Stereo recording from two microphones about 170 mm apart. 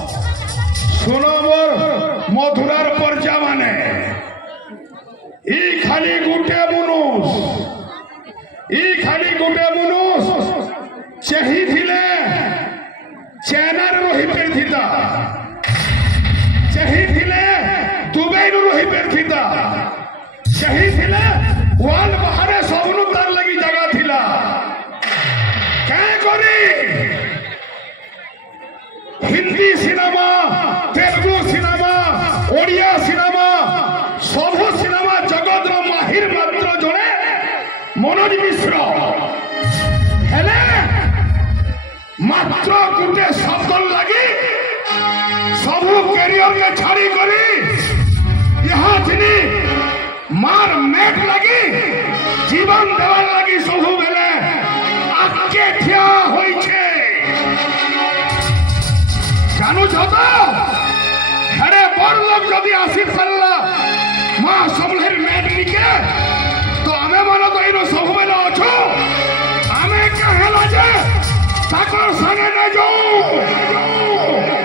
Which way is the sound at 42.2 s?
50° left (ahead or behind).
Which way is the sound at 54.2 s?
50° left (ahead or behind).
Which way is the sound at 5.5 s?
20° left (ahead or behind).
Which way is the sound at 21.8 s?
20° left (ahead or behind).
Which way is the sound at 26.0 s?
20° left (ahead or behind).